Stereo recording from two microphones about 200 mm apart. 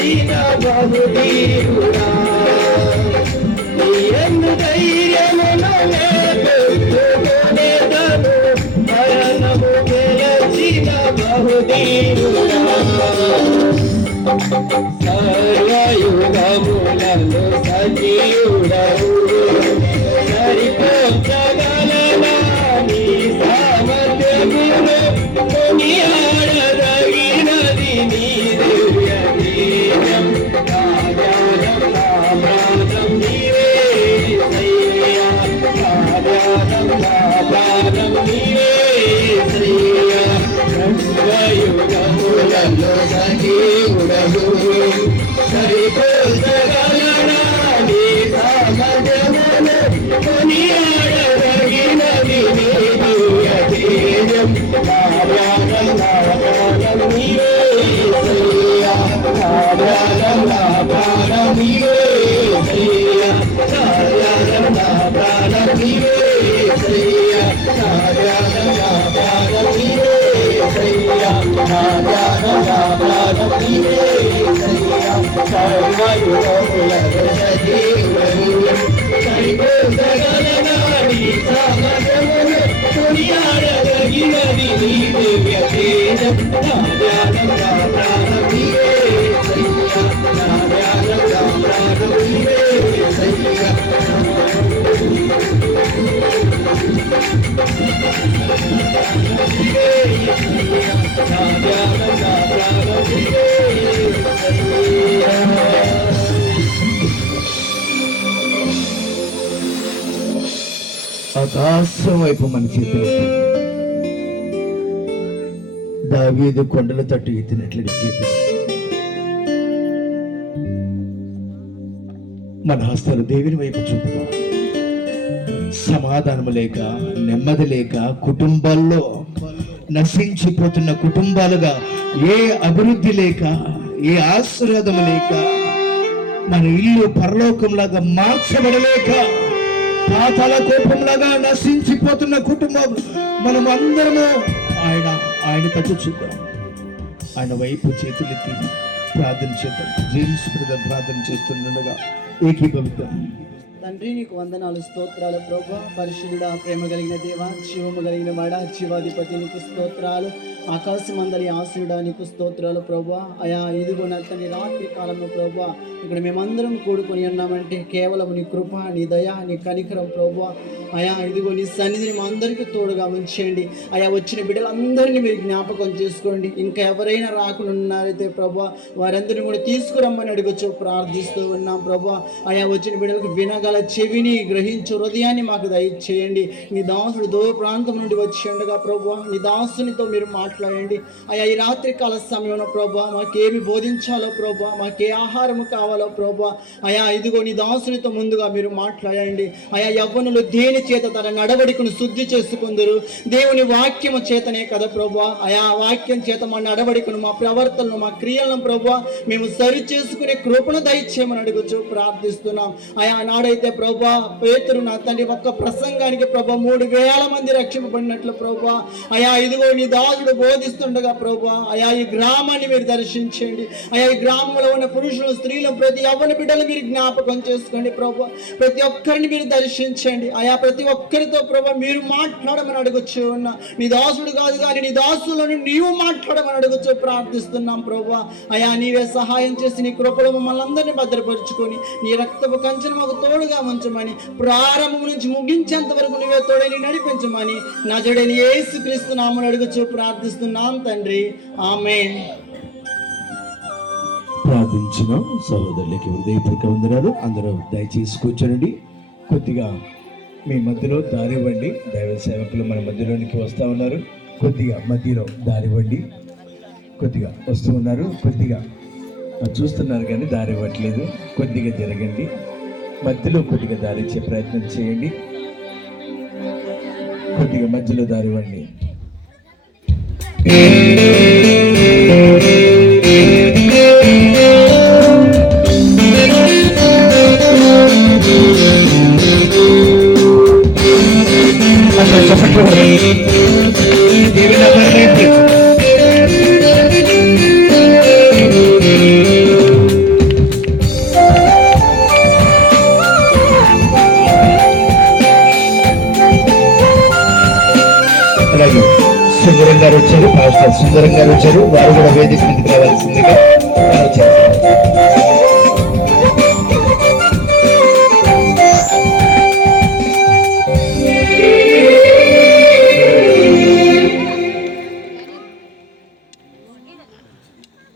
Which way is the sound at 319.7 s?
45° left (ahead or behind).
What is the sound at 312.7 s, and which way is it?
Music, 35° left (ahead or behind).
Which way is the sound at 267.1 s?
15° left (ahead or behind).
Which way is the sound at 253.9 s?
30° left (ahead or behind).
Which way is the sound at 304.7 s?
45° left (ahead or behind).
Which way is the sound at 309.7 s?
35° left (ahead or behind).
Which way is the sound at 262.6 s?
40° left (ahead or behind).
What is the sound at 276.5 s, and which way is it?
Music, 20° left (ahead or behind).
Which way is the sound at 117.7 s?
50° left (ahead or behind).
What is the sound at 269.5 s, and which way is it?
Speech, 15° left (ahead or behind).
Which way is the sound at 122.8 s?
45° left (ahead or behind).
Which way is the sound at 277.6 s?
20° left (ahead or behind).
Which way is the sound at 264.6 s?
20° left (ahead or behind).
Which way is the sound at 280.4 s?
45° left (ahead or behind).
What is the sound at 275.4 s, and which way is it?
Music, centre (ahead or behind).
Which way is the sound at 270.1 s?
Centre (ahead or behind).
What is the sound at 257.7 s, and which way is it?
A man's voice, 25° left (ahead or behind).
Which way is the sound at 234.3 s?
45° left (ahead or behind).